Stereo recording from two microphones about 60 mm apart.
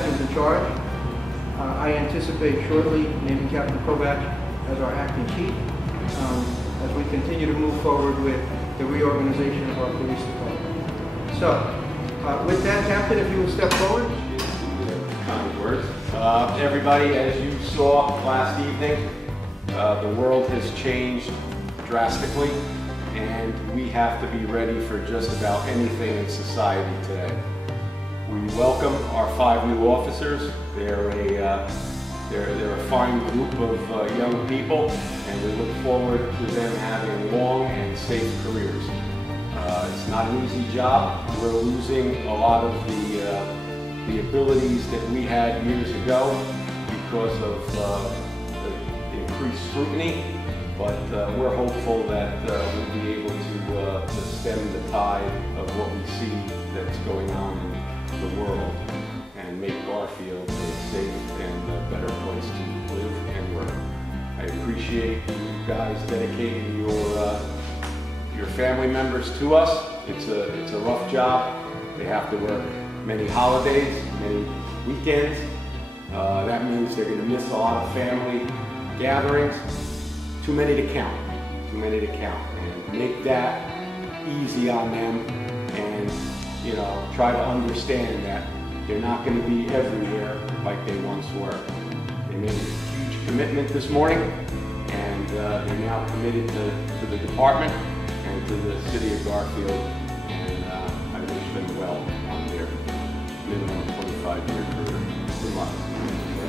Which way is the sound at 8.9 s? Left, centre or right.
Centre.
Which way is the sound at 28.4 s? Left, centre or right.
Centre.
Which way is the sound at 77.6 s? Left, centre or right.
Centre.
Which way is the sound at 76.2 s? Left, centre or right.
Right.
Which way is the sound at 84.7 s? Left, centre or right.
Centre.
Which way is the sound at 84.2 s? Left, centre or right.
Right.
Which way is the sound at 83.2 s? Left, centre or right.
Right.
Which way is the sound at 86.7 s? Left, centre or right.
Centre.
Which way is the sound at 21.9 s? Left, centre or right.
Centre.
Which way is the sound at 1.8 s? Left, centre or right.
Centre.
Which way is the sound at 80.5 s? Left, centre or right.
Right.